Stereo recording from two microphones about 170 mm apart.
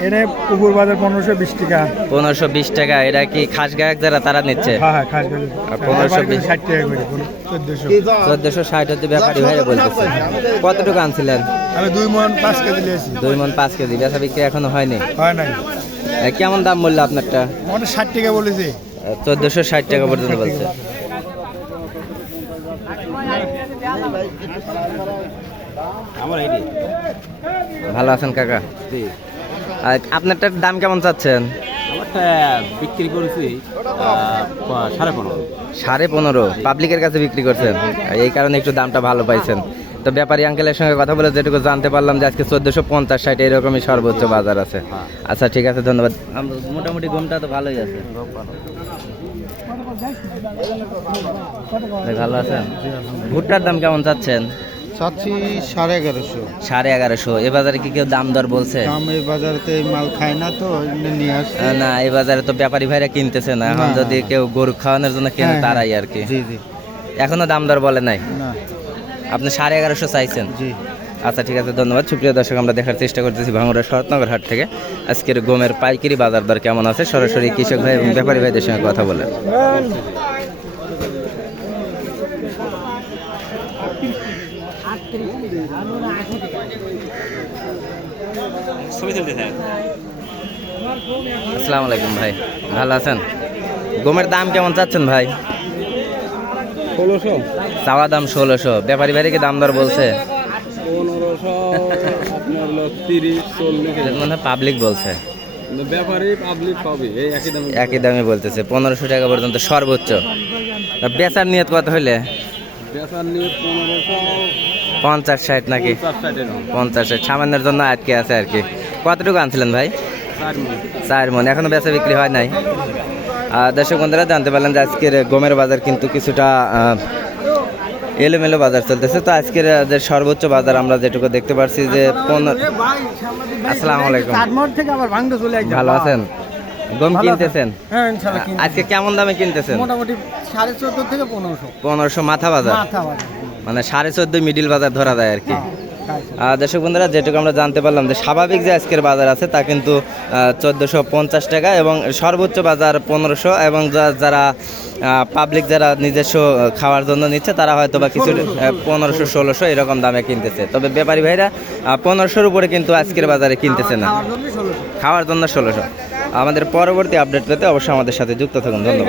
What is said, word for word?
এটা পুকুর বাজার পনেরোশো বিশ টাকা। পনেরোশো বিশ টাকা। এটা কি খাস গায়ক যারা তারা নিচ্ছে? হ্যাঁ হ্যাঁ খাস গায়ক। পনেরোশো বিশ ষাট টাকা করে চোদ্দশো চোদ্দশো ষাট হচ্ছে ব্যাপারী ভাইরা বলতেছে। কতটুকু আনছিলেন? আমি দুই মন পাঁচ কেজি নিয়েছি। দুই মন পাঁচ কেজি। বেচা বিক্রি এখনো হয়নি? হয় নাই। কেমন দাম বললো আপনারটা? মানে ষাট টাকা বলেছে। চোদ্দশো ষাট টাকা পর্যন্ত বলছে। ভালো আছেন কাকা? আপনারটার দাম কেমন চাচ্ছেন? বিক্রি করেছি সাড়ে পনেরো। সাড়ে পনেরো পাবলিকের কাছে বিক্রি করছেন, এই কারণে একটু দামটা ভালো পাইছেন। তো ব্যাপারী আঙ্কেলের সঙ্গে কথা বলে যেটুকু জানতে পারলাম যে আজকে চোদ্দশো পঞ্চাশ ষাট এরকমই সর্বোচ্চ বাজার আছে। আচ্ছা ঠিক আছে, ধন্যবাদ। মোটামুটি গমটা তো ভালোই আছে। ভালো আছেন? ভুট্টার দাম কেমন চাচ্ছেন? চাচ্ছি সাড়ে এগারোশো। সাড়ে এগারোশো। এ বাজারে কি কেউ দাম দর বলছে? এই বাজারে মাল খায় না তো নিয়ে আসছে না। এই বাজারে তো ব্যাপারী ভাইরা কিনতেছে না। এখন যদি কেউ গরু খাওয়ানোর জন্য কেনে তারাই আর কি। জি জি। এখনো দাম দর বলে নাই? না। আপনি সাড়ে এগারোশো চাইছেন? জি। আচ্ছা ঠিক আছে, ধন্যবাদ। সুপ্রিয় দর্শক, আমরা দেখার চেষ্টা করতেছি ভাঙড়া শরৎনগর হাট থেকে আজকের গমের পাইকারি বাজার দর কেমন আছে। সরাসরি কৃষক ভাই এবং ব্যাপারী ভাইদের সঙ্গে কথা বলেন। আসসালামু আলাইকুম ভাই, ভালো আছেন? গমের দাম কেমন চাচ্ছেন ভাই? ষোলোশো। চাওয়া দাম ষোলোশো। ব্যাপারী ভাইকে দাম দর বলছে? মানে পাবলিক বলছে, একই দামে বলতেছে। পনেরোশো টাকা পর্যন্ত সর্বোচ্চ। বেচার নিয়ত কত হইলে? পঞ্চাশ ষাট নাকি? পঞ্চাশ ষাট সামান্যের জন্য আটকে আছে আর কি। কতটুকু আনছিলেন ভাই? চার মন। এখনো বেচা বিক্রি হয় নাই। দর্শক বন্ধুরা, জানতে পারলেন যে আজকের গমের বাজার কিন্তু কিছুটা এলোমেলো বাজার চলতেছে। তো আজকের যে সর্বোচ্চ বাজার আমরা যেটুকু দেখতে পাচ্ছি যে আসসালামু আলাইকুম, ভালো আছেন? গম কিনতেছেন আজকে কেমন দামে কিনতেছেন? মোটামুটি সাড়ে চোদ্দ থেকে পনেরোশো। পনেরোশো মাথা বাজার, মানে সাড়ে চোদ্দ মিডিল বাজার ধরা যায় আর কি। দর্শক বন্ধুরা, যেটুকু আমরা জানতে পারলাম যে স্বাভাবিক যে আজকের বাজার আছে তা কিন্তু চোদ্দোশো পঞ্চাশ টাকা এবং সর্বোচ্চ বাজার পনেরোশো, এবং যারা পাবলিক যারা নিজস্ব খাওয়ার জন্য নিচ্ছে তারা হয়তো বা কিছু পনেরোশো ষোলোশো এরকম দামে কিনতেছে। তবে ব্যাপারী ভাইরা পনেরোশোর উপরে কিন্তু আজকের বাজারে কিনতেছে না, খাওয়ার জন্য ষোলোশো। আমাদের পরবর্তী আপডেট পেতে অবশ্যই আমাদের সাথে যুক্ত থাকুন। ধন্যবাদ।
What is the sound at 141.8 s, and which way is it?
A man's voice, 5° left (ahead or behind).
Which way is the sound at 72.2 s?
25° left (ahead or behind).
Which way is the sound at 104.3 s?
Centre (ahead or behind).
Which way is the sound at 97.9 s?
5° left (ahead or behind).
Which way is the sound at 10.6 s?
10° left (ahead or behind).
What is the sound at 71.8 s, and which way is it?
Speech, 40° left (ahead or behind).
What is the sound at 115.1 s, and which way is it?
A man's voice, 15° left (ahead or behind).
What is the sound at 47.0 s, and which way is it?
Speech, 5° left (ahead or behind).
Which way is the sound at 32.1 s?
35° left (ahead or behind).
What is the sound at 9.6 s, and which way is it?
Speech, 70° right (ahead or behind).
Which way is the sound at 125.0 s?
25° left (ahead or behind).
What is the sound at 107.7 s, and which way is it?
A man's voice, 15° left (ahead or behind).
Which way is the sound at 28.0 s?
30° left (ahead or behind).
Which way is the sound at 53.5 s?
15° left (ahead or behind).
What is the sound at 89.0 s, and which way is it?
A man's voice, 45° left (ahead or behind).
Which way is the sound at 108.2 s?
Centre (ahead or behind).